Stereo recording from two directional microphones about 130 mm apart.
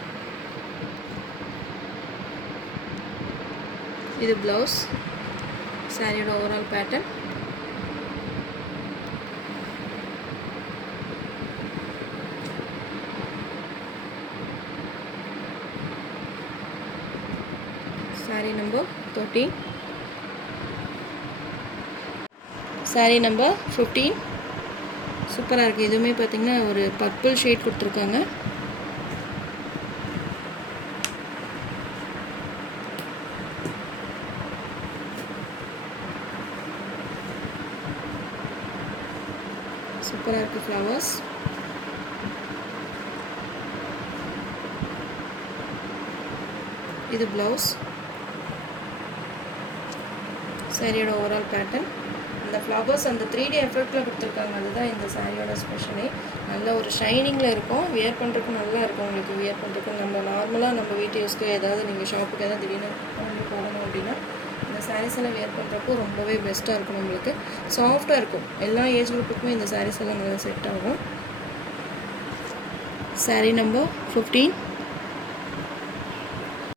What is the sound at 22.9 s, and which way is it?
A woman's voice, 90° left.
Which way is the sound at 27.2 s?
90° left.